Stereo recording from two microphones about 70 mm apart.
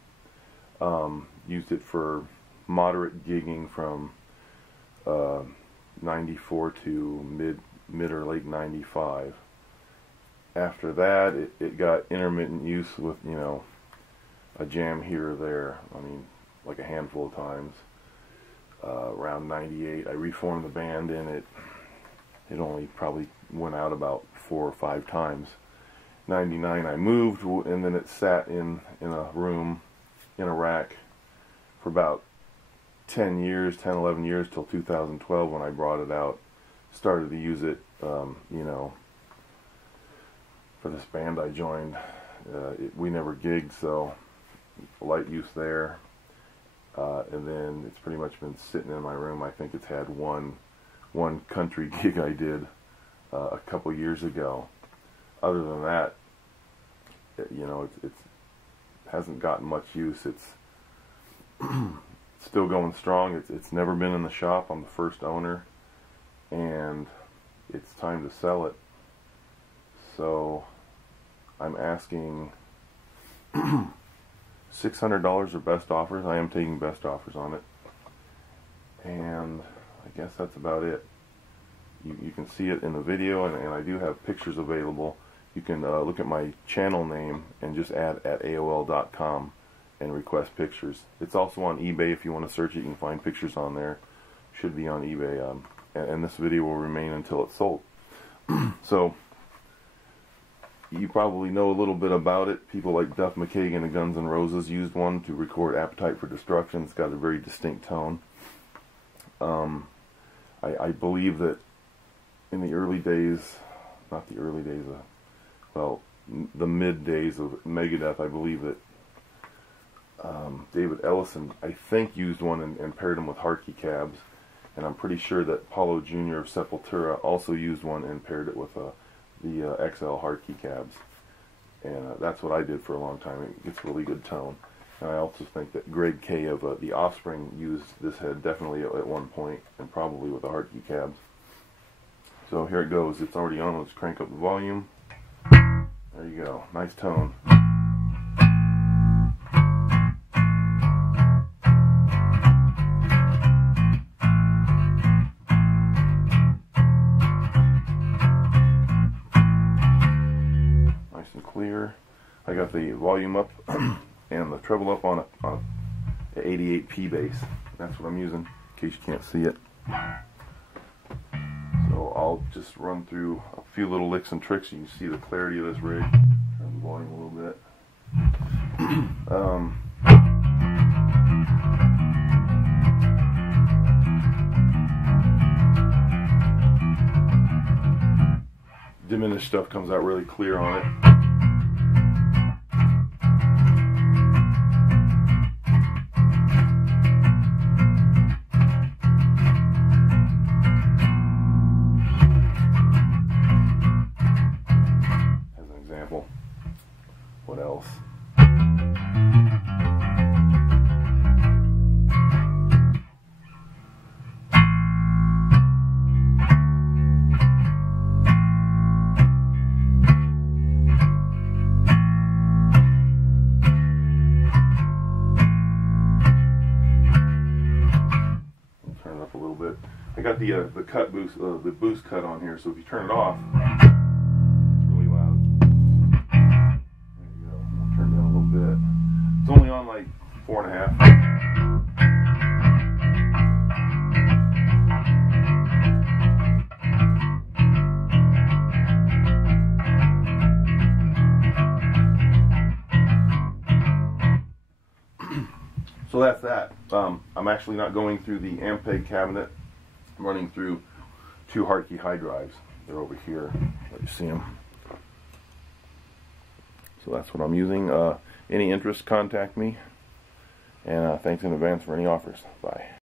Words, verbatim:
Um, used it for moderate gigging from uh, ninety-four to mid, mid or late ninety-five. After that, it, it got intermittent use with, you know, a jam here or there. I mean, like a handful of times. Uh, around ninety-eight, I reformed the band, and it it only probably went out about four or five times. ninety-nine, I moved, and then it sat in in a room in a rack for about ten years, ten, eleven years, till two thousand twelve when I brought it out. Started to use it, um, you know, for this band I joined. Uh, it, we never gigged, so light use there. Uh, and then it's pretty much been sitting in my room. I think it's had one one country gig I did uh, a couple years ago. Other than that, it, you know, it's, it's hasn't gotten much use. It's still going strong. It's it's never been in the shop. I'm the first owner, and it's time to sell it. So I'm asking six hundred dollars are best offers. I am taking best offers on it, and I guess that's about it. You, you can see it in the video, and, and I do have pictures available. You can uh, look at my channel name and just add at A O L dot com and request pictures. It's also on eBay. If you want to search it, you can find pictures on there. Should be on eBay, um, and, and this video will remain until it's sold. So you probably know a little bit about it. People like Duff McKagan and Guns N' Roses used one to record Appetite for Destruction. It's got a very distinct tone. Um, I, I believe that in the early days, not the early days, uh, well, the mid days of Megadeth, I believe that um, David Ellison, I think, used one and, and paired them with Hartke cabs. And I'm pretty sure that Paulo Junior of Sepultura also used one and paired it with a the uh, X L Hartke cabs, and uh, that's what I did for a long time. It gets really good tone. And I also think that Greg K of uh, The Offspring used this head definitely at, at one point, and probably with the Hartke cabs. So here it goes. It's already on. Let's crank up the volume. There you go. Nice tone. Clear. I got the volume up and the treble up on a, on a eighty-eight P bass. That's what I'm using, in case you can't see it. So I'll just run through a few little licks and tricks so you can see the clarity of this rig. Turn the volume a little bit. um, diminished stuff comes out really clear on it. What else? Turn it up a little bit. I got the uh, the cut boost, uh, the boost cut on here, so if you turn it off, it's only on like four and a half. So that's that. Um, I'm actually not going through the Ampeg cabinet. I'm running through two Hartke high drives. They're over here. Let you see them. So that's what I'm using. Uh, Any interest, contact me, and uh, thanks in advance for any offers. Bye.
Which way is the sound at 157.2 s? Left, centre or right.
Left.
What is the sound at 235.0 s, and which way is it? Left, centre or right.
Music, centre.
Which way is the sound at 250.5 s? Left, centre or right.
Centre.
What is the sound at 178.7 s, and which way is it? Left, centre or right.
Speech, left.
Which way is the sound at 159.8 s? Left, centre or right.
Left.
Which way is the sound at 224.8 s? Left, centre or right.
Left.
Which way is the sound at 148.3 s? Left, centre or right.
Left.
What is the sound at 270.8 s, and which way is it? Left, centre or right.
Speech, left.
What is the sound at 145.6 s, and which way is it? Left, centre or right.
Music, centre.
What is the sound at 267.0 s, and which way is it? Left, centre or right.
Speech, left.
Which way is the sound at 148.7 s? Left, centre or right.
Centre.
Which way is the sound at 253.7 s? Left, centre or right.
Left.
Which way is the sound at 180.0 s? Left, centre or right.
Left.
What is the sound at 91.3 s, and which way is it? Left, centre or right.
Speech, left.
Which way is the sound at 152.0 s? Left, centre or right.
Left.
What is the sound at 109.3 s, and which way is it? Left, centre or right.
Speech, left.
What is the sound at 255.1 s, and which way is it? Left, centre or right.
Cough, left.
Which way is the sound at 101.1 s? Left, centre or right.
Left.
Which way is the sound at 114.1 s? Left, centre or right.
Left.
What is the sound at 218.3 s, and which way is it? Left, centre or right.
Music, centre.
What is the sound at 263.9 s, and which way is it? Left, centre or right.
Speech, left.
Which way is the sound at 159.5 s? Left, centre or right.
Centre.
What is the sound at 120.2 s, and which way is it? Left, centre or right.
Speech, left.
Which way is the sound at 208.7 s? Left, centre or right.
Left.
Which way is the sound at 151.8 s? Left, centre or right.
Centre.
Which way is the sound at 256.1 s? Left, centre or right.
Left.